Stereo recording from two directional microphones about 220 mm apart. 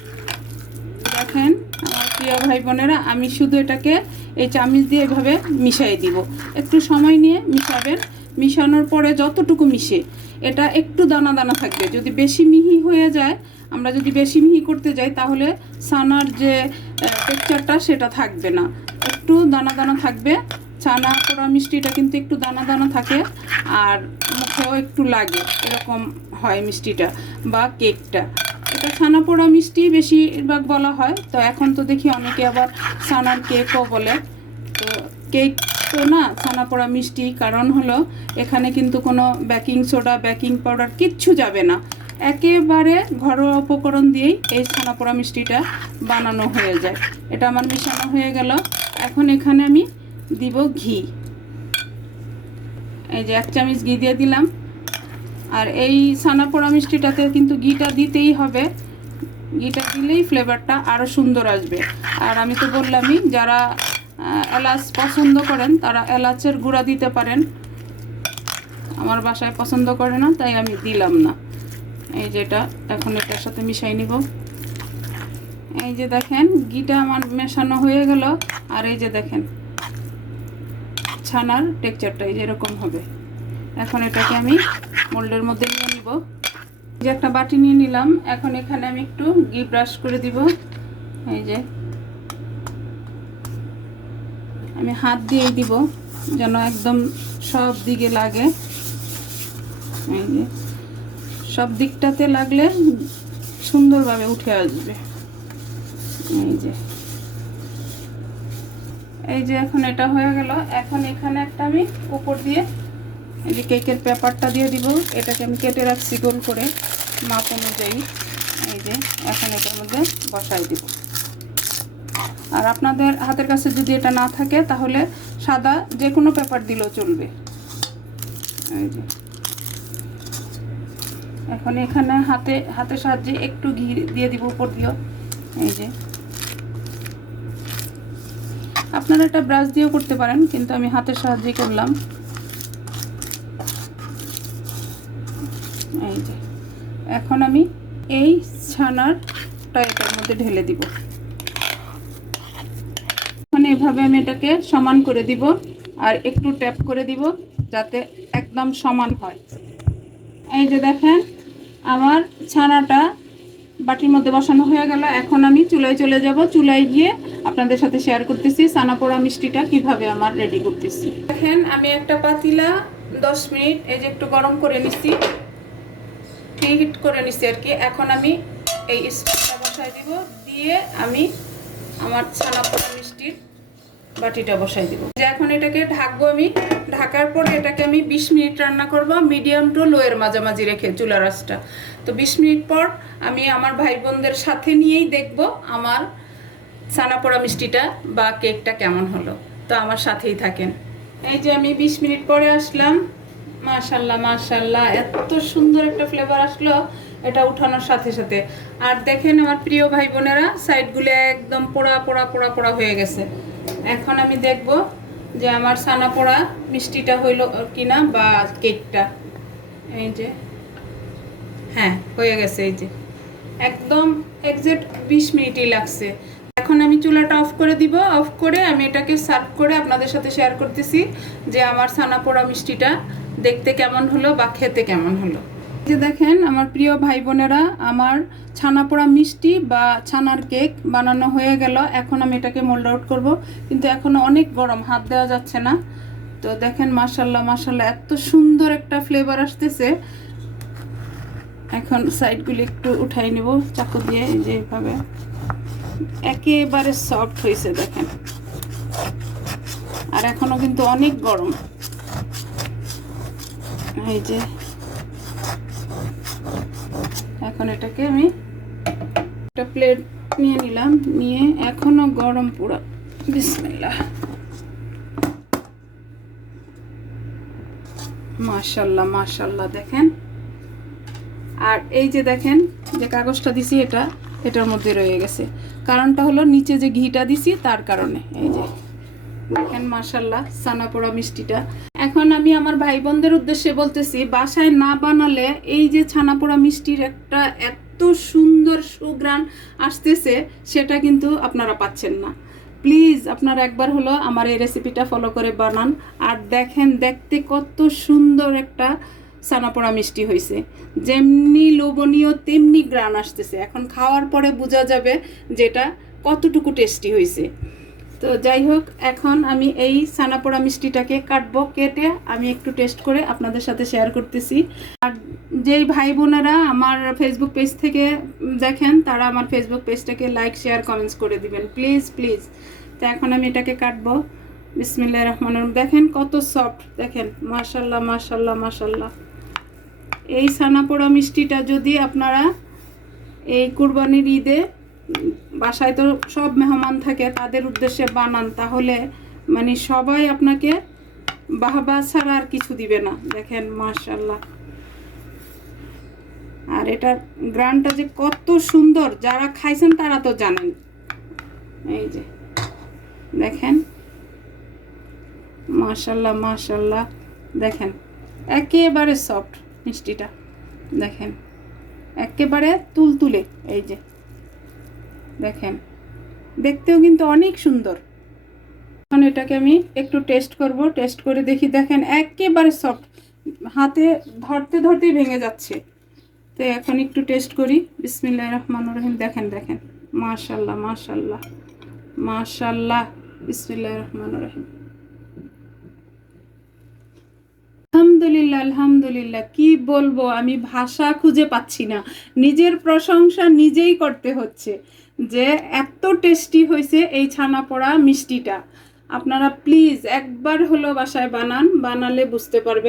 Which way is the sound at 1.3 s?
45° right (ahead or behind).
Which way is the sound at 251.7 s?
40° right (ahead or behind).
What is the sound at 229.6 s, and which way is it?
A woman's voice, 50° right (ahead or behind).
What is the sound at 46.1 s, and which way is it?
A woman's voice, 40° right (ahead or behind).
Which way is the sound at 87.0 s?
45° right (ahead or behind).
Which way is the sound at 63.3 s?
40° right (ahead or behind).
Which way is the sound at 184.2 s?
50° right (ahead or behind).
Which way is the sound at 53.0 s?
40° right (ahead or behind).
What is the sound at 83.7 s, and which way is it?
Speech, 35° right (ahead or behind).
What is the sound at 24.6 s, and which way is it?
Speech, 40° right (ahead or behind).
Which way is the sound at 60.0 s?
40° right (ahead or behind).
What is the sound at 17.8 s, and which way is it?
Speech, 40° right (ahead or behind).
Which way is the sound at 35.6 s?
5° left (ahead or behind).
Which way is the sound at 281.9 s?
45° right (ahead or behind).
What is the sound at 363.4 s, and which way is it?
Speech, 40° right (ahead or behind).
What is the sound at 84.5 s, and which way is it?
Speech, 10° right (ahead or behind).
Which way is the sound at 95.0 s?
45° right (ahead or behind).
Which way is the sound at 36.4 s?
35° right (ahead or behind).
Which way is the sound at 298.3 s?
45° right (ahead or behind).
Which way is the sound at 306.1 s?
35° right (ahead or behind).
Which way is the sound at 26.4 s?
40° right (ahead or behind).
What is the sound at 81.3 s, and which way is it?
Speech, 35° right (ahead or behind).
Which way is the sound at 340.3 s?
35° right (ahead or behind).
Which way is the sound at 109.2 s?
45° right (ahead or behind).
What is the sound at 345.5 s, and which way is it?
Speech, 35° right (ahead or behind).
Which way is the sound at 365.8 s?
35° right (ahead or behind).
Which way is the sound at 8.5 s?
40° right (ahead or behind).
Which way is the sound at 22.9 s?
40° right (ahead or behind).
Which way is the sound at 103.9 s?
45° right (ahead or behind).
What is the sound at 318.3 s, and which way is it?
A woman's voice, 35° right (ahead or behind).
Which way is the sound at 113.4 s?
45° right (ahead or behind).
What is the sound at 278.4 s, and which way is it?
Speech, 45° right (ahead or behind).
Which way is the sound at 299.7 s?
45° right (ahead or behind).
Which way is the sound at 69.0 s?
40° right (ahead or behind).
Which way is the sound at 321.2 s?
45° right (ahead or behind).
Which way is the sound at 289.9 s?
45° right (ahead or behind).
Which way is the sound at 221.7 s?
50° right (ahead or behind).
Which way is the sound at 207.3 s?
50° right (ahead or behind).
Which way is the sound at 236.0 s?
40° right (ahead or behind).